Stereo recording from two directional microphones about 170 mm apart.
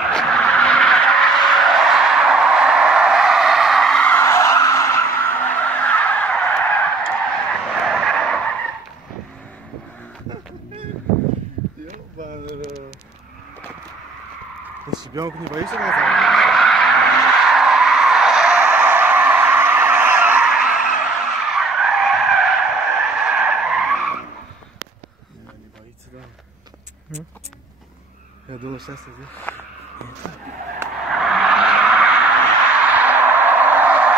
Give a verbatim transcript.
よし、病気に倍してください。Я думал, сейчас здесь.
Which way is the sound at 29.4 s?
10° left (ahead or behind).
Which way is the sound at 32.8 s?
10° right (ahead or behind).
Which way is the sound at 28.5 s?
25° right (ahead or behind).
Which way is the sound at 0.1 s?
5° left (ahead or behind).